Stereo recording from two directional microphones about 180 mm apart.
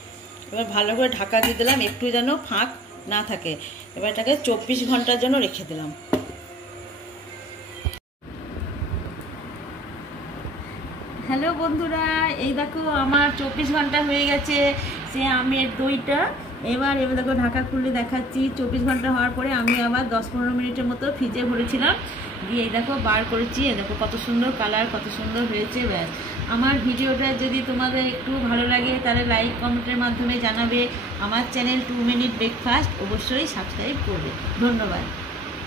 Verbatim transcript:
এবার ভালো করে ঢাকা দিয়ে দিলাম, একটু যেন ফাঁক না থাকে। এবার এটাকে চব্বিশ ঘন্টার জন্য রেখে দিলাম। হ্যালো বন্ধুরা, এই দেখো আমার চব্বিশ ঘন্টা হয়ে গেছে সে আমের দইটা। এবার এবার দেখো ঢাকা খুলে দেখাচ্ছি। চব্বিশ ঘন্টা হওয়ার পরে আমি আবার দশ পনেরো মিনিটের মতো ফ্রিজে ভরেছিলাম, দিয়ে এই দেখো বার করেছি। এই দেখো কত সুন্দর কালার, কত সুন্দর হয়েছে। ব্যাস, আমার ভিডিওটা যদি তোমাদের একটু ভালো লাগে তাহলে লাইক কমেন্টের মাধ্যমে জানাবে। আমার চ্যানেল টু মিনিট ব্রেকফাস্ট অবশ্যই সাবস্ক্রাইব করবে। ধন্যবাদ।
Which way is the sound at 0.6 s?
45° left (ahead or behind).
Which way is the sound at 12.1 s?
5° left (ahead or behind).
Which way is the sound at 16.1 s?
5° right (ahead or behind).